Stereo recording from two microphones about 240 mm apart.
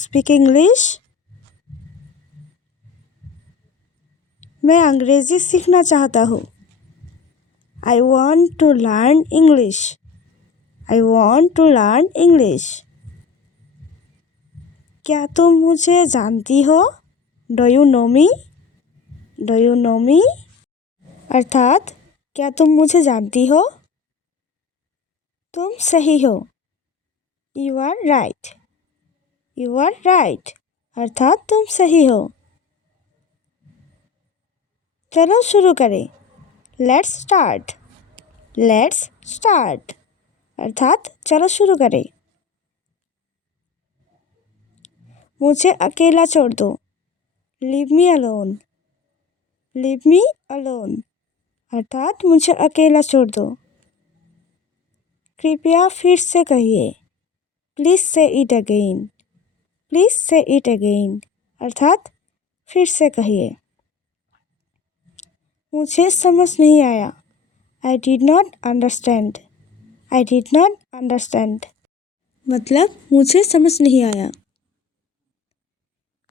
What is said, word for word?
Speak English. मैं अंग्रेज़ी सीखना चाहता हूँ। I want to learn English. I want to learn English. क्या तुम मुझे जानती हो? Do you know me? Do you know मी? अर्थात क्या तुम मुझे जानती हो? तुम सही हो। You are right. You are right अर्थात तुम सही हो। चलो शुरू करें। Let's start. लेट्स स्टार्ट अर्थात चलो शुरू करें। मुझे अकेला छोड़ दो। Leave me alone. Leave me alone अर्थात मुझे अकेला छोड़ दो। कृपया फिर से कहिए। प्लीज़ से इट अगेन। प्लीज़ से इट अगेन अर्थात फिर से कहिए। मुझे समझ नहीं आया। I did not understand. I did not understand मतलब मुझे समझ नहीं आया।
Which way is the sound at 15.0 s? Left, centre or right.
Left.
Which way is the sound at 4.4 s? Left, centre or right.
Left.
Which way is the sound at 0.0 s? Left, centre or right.
Left.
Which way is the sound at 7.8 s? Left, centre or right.
Left.